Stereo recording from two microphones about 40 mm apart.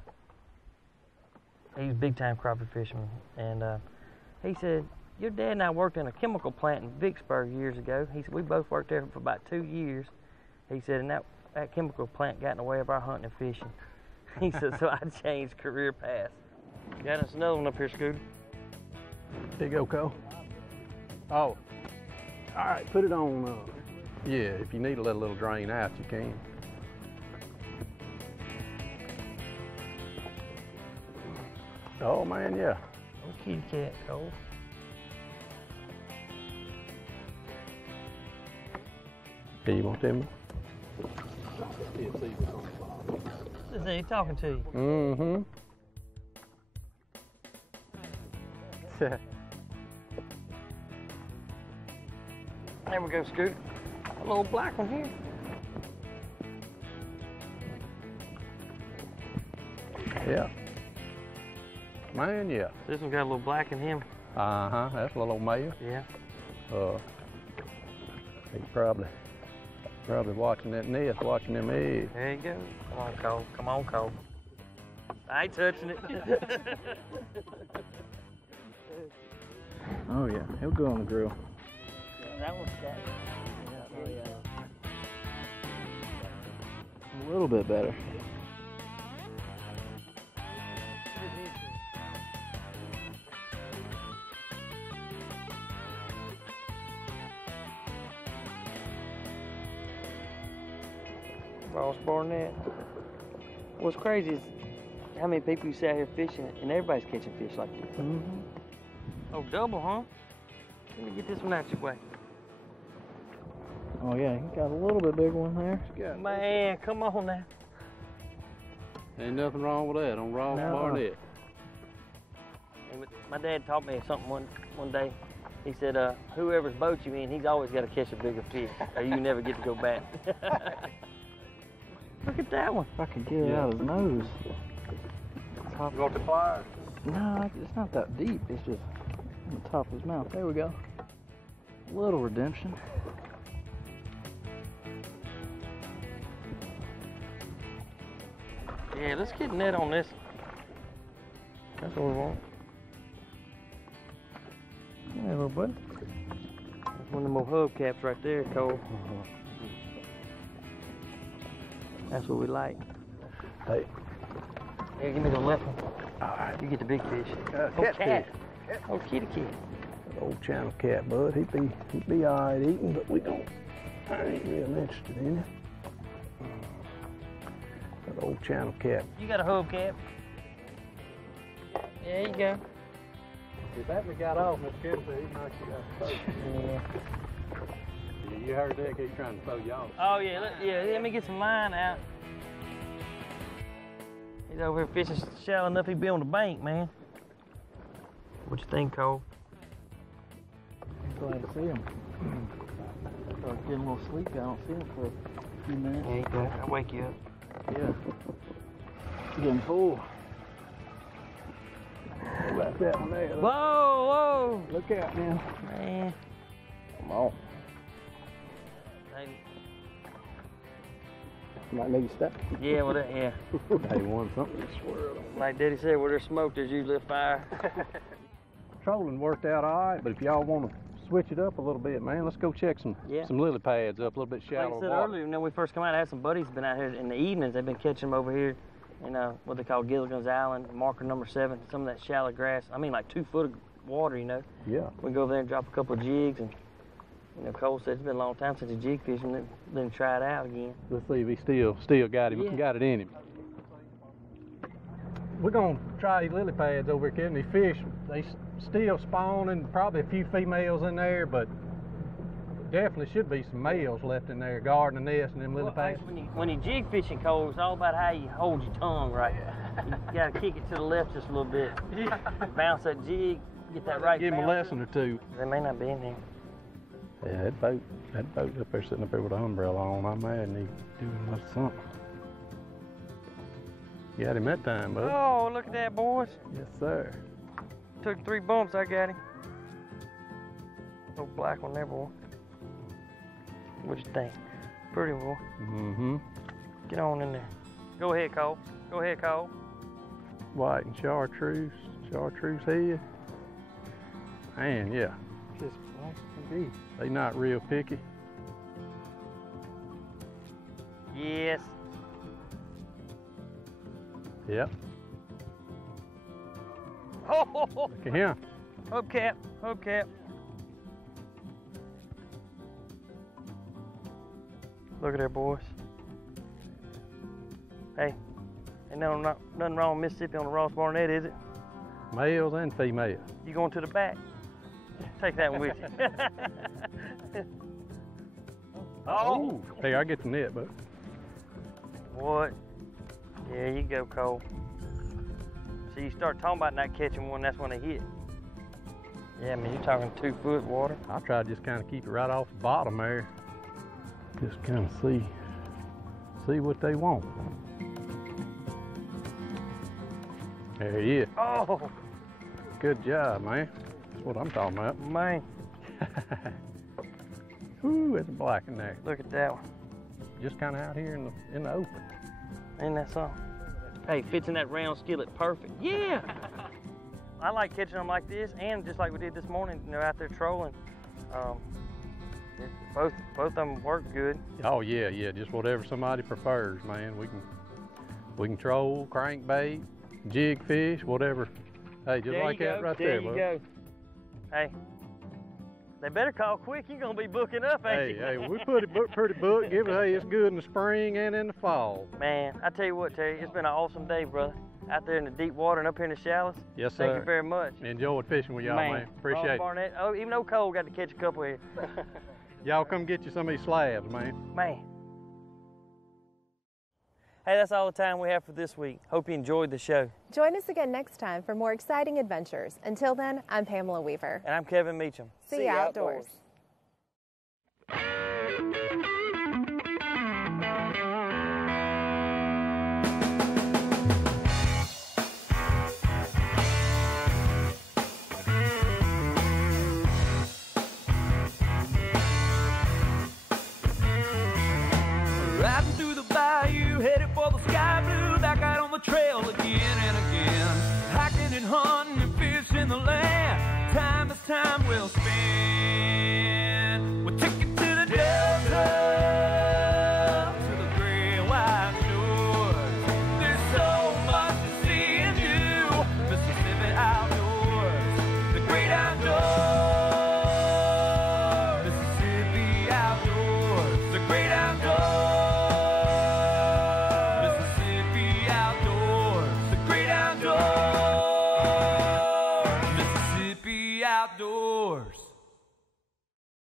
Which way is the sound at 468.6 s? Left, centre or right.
Right.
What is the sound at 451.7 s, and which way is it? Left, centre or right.
Music, right.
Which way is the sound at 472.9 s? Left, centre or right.
Right.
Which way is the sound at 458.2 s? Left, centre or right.
Right.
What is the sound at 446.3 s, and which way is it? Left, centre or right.
Music, right.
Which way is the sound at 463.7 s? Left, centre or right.
Right.